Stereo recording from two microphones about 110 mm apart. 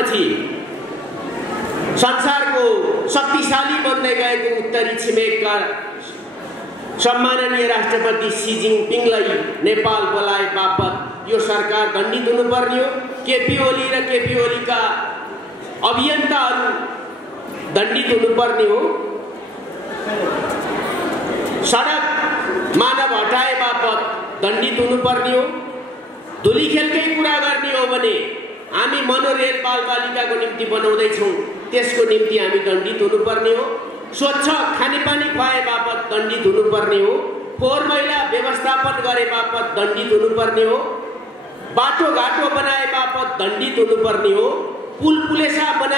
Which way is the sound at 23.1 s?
20° right (ahead or behind).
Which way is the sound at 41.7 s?
20° right (ahead or behind).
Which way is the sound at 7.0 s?
20° right (ahead or behind).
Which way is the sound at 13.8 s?
20° right (ahead or behind).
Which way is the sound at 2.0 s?
20° right (ahead or behind).